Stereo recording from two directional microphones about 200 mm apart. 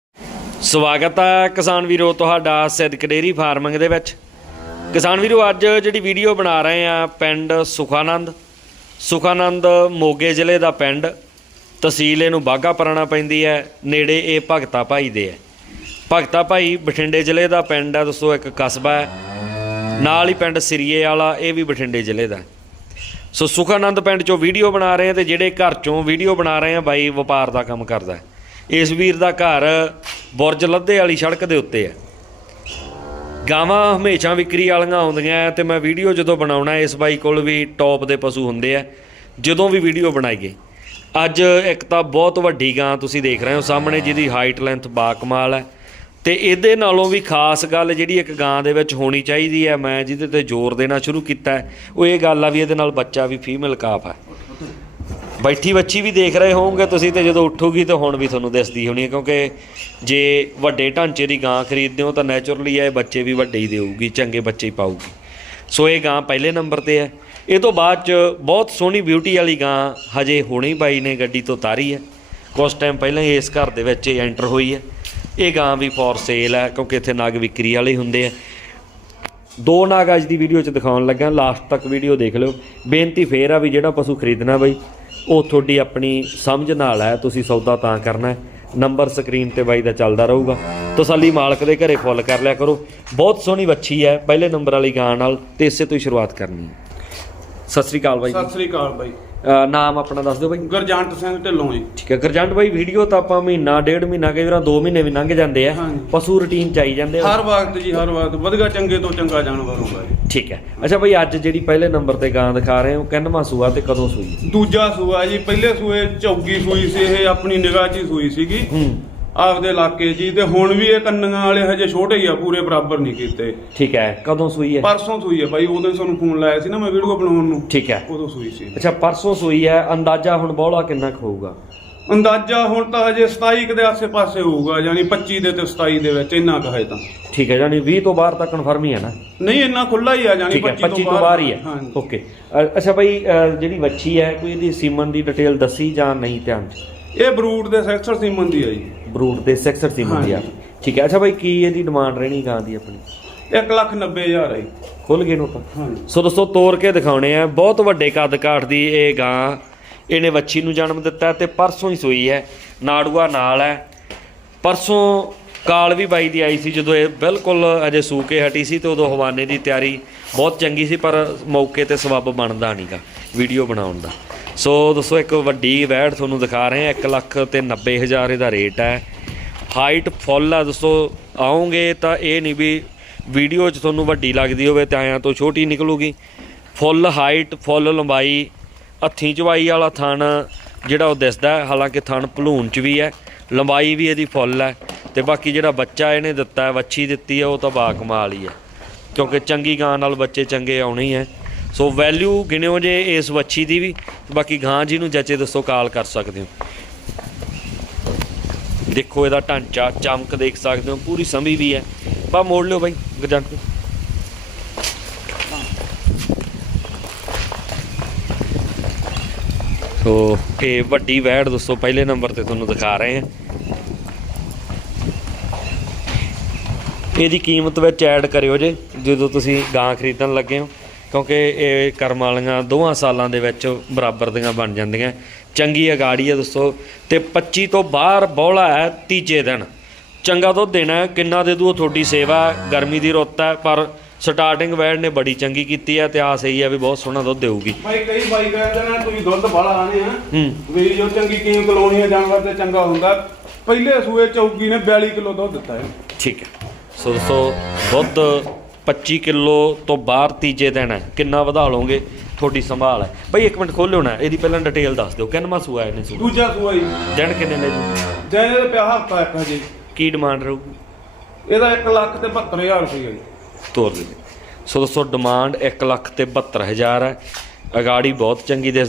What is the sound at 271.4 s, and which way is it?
A man's voice, 20° left (ahead or behind).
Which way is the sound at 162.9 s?
Centre (ahead or behind).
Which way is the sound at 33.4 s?
5° right (ahead or behind).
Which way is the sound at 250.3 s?
10° right (ahead or behind).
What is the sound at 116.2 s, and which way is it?
A man's voice, centre (ahead or behind).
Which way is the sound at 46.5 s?
5° left (ahead or behind).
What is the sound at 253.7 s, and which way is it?
A man's voice, 20° left (ahead or behind).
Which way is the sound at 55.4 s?
5° right (ahead or behind).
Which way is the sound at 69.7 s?
5° left (ahead or behind).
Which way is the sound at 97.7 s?
Centre (ahead or behind).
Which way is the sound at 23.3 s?
Centre (ahead or behind).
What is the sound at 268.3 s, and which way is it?
A man's voice, 25° left (ahead or behind).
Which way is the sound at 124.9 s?
5° right (ahead or behind).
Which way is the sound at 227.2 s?
10° left (ahead or behind).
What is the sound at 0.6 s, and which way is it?
Speech, centre (ahead or behind).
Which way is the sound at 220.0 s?
5° right (ahead or behind).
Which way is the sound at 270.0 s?
Centre (ahead or behind).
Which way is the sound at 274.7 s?
15° left (ahead or behind).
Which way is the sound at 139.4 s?
Centre (ahead or behind).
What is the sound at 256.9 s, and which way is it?
Speech, 5° right (ahead or behind).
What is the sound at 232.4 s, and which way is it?
A man's voice, 5° left (ahead or behind).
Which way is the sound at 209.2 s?
5° right (ahead or behind).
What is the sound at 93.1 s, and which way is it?
A man's voice, 5° left (ahead or behind).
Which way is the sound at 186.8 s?
Centre (ahead or behind).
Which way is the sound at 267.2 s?
5° right (ahead or behind).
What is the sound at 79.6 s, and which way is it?
A man's voice, 15° left (ahead or behind).